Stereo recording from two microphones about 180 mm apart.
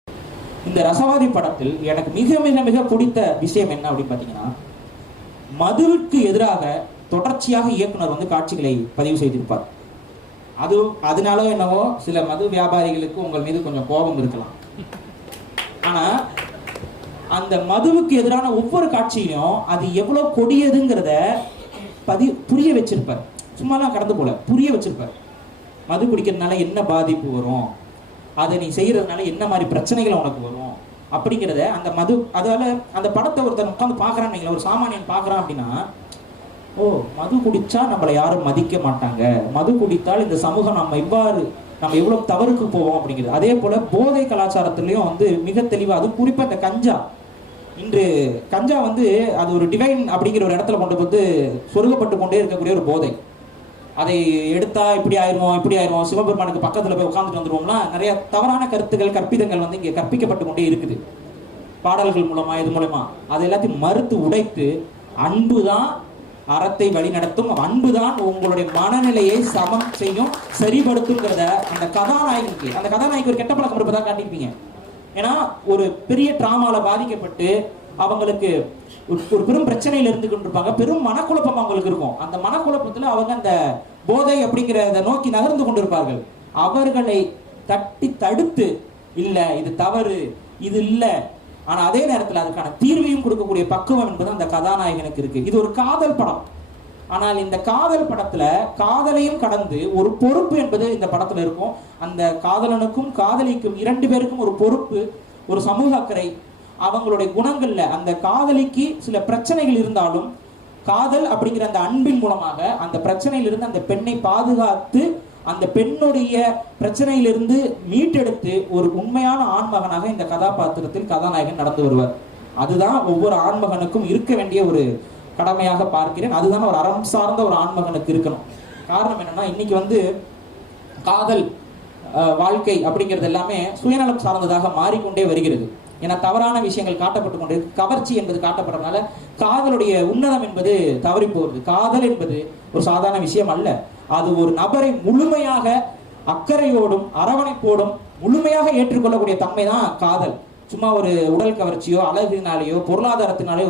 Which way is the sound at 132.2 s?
60° right (ahead or behind).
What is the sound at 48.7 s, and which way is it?
Speech, 60° right (ahead or behind).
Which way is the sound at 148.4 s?
60° right (ahead or behind).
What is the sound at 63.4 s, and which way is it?
Speech, 60° right (ahead or behind).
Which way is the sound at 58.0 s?
60° right (ahead or behind).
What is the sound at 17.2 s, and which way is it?
Speech, 60° right (ahead or behind).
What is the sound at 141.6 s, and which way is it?
A man's voice, 60° right (ahead or behind).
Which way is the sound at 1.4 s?
60° right (ahead or behind).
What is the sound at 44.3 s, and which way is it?
Speech, 60° right (ahead or behind).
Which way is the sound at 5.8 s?
60° right (ahead or behind).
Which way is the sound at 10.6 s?
60° right (ahead or behind).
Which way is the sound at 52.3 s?
60° right (ahead or behind).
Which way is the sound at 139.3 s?
60° right (ahead or behind).